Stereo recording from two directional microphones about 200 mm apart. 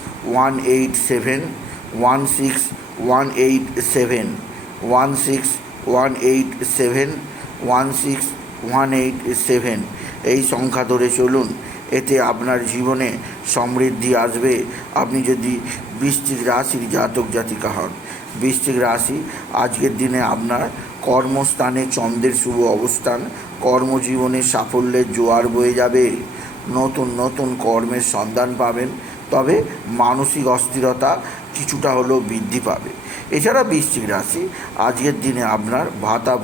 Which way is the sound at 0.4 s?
Centre (ahead or behind).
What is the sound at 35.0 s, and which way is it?
Speech, 5° right (ahead or behind).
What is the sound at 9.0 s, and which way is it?
A man's voice, centre (ahead or behind).